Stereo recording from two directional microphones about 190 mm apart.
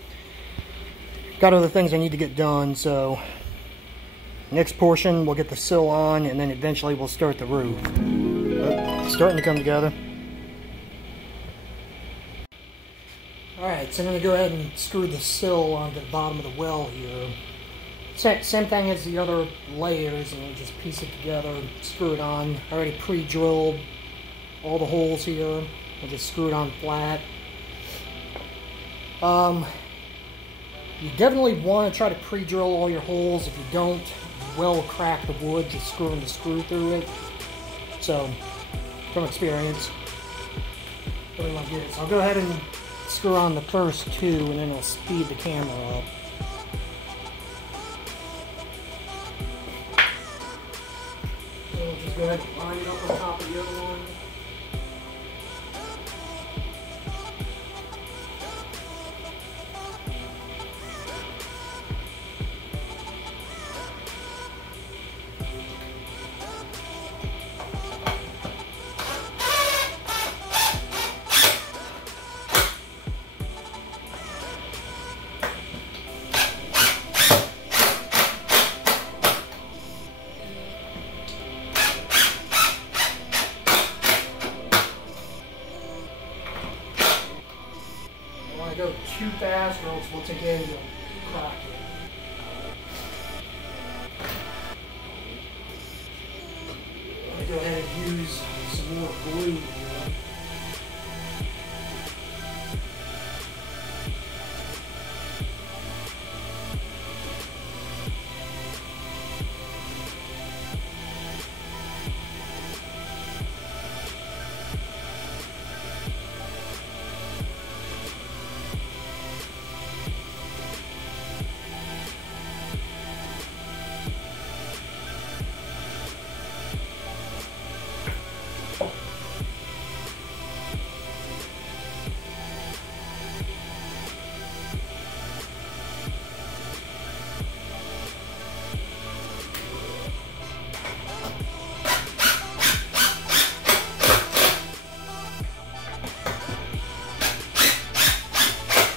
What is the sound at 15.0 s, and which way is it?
Speech, 20° left (ahead or behind).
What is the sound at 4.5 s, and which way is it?
Speech, 15° right (ahead or behind).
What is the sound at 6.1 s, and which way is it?
Speech, 10° right (ahead or behind).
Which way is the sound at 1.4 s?
10° right (ahead or behind).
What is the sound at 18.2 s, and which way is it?
Speech, 20° left (ahead or behind).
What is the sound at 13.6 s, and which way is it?
Hum, 15° left (ahead or behind).